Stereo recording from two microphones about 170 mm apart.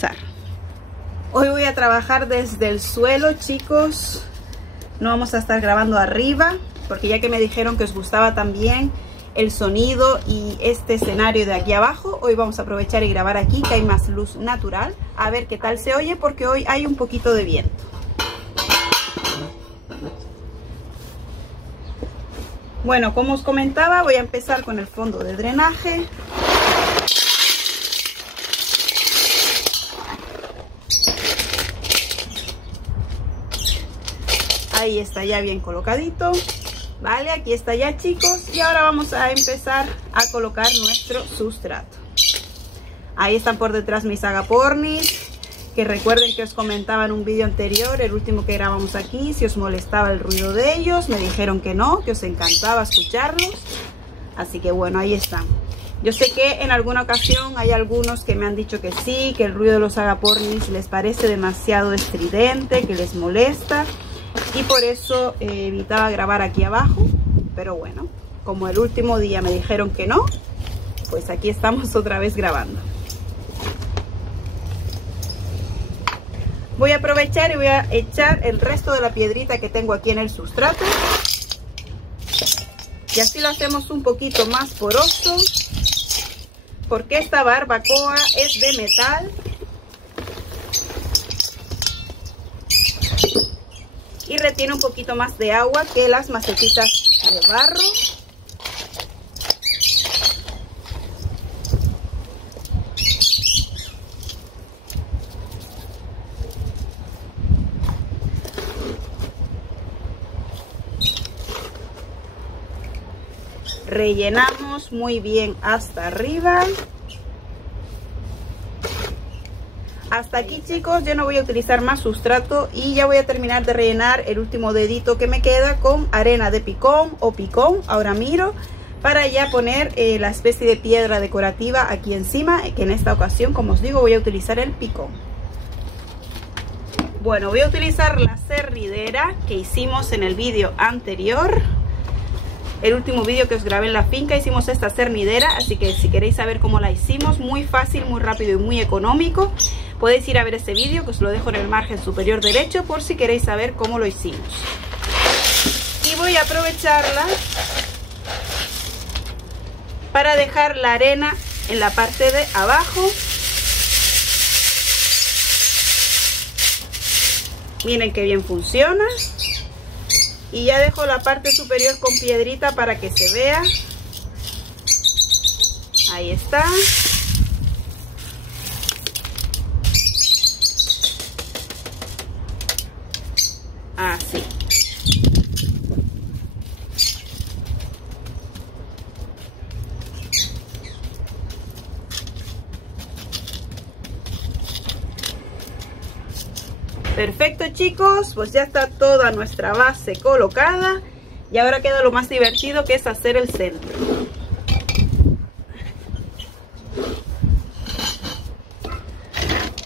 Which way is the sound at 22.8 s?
10° right (ahead or behind).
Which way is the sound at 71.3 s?
15° right (ahead or behind).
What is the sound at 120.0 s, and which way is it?
A woman's voice, 15° right (ahead or behind).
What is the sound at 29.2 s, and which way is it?
Clink, 5° right (ahead or behind).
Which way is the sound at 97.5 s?
15° right (ahead or behind).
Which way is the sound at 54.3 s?
15° right (ahead or behind).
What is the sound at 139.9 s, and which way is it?
Speech, centre (ahead or behind).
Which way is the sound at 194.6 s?
5° right (ahead or behind).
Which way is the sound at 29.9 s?
10° right (ahead or behind).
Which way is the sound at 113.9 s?
10° right (ahead or behind).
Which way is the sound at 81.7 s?
Centre (ahead or behind).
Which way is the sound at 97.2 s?
Centre (ahead or behind).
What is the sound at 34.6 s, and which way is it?
A woman's voice, 15° right (ahead or behind).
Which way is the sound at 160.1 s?
5° right (ahead or behind).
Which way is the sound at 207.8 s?
5° right (ahead or behind).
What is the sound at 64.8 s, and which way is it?
Speech, 10° right (ahead or behind).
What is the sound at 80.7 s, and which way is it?
Zipper, centre (ahead or behind).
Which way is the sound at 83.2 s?
5° right (ahead or behind).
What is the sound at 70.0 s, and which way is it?
Speech, 15° right (ahead or behind).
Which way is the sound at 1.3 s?
20° right (ahead or behind).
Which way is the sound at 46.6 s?
10° right (ahead or behind).